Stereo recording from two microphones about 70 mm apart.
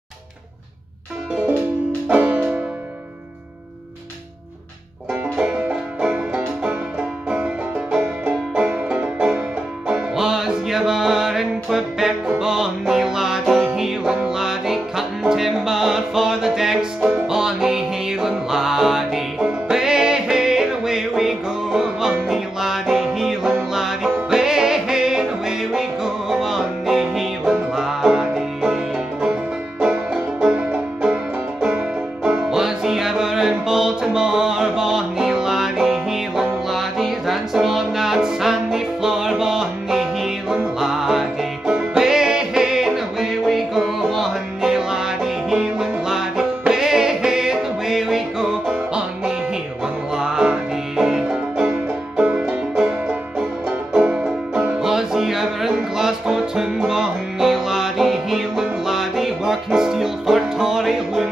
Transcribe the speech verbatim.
In Quebec, bonny laddie, Hieland laddie, cutting timber for the decks, bonny Hieland laddie. Way hey, away we go, bonny laddie, Hieland laddie. Way hey, away we go, bonny Hieland laddie. Was he ever in Baltimore, bonny laddie, Hieland laddie, dancing on that sandy floor, bonny Hieland laddie. Hieland laddie, way hey, away we go, bonny Hieland laddie. Was he ever in Glasgow town, bonny laddie, Hieland laddie, working steel for Tory Loon?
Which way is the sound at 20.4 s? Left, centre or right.
Centre.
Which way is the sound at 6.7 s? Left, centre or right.
Right.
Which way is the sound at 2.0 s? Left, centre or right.
Right.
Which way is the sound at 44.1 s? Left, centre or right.
Centre.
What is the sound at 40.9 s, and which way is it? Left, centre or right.
Music, centre.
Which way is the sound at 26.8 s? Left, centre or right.
Centre.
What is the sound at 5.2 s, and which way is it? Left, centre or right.
Music, centre.